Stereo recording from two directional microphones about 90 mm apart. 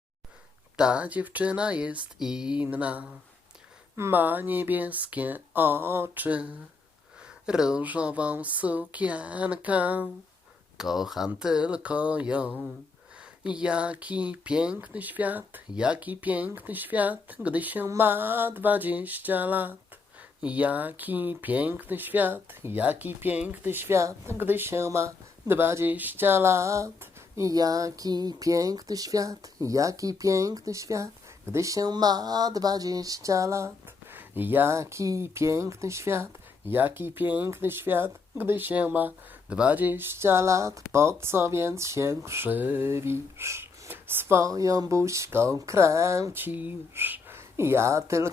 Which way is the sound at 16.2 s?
15° right (ahead or behind).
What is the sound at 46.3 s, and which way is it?
Speech, 20° right (ahead or behind).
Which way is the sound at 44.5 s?
40° right (ahead or behind).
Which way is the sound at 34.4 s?
20° right (ahead or behind).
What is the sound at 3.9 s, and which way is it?
Speech, 30° right (ahead or behind).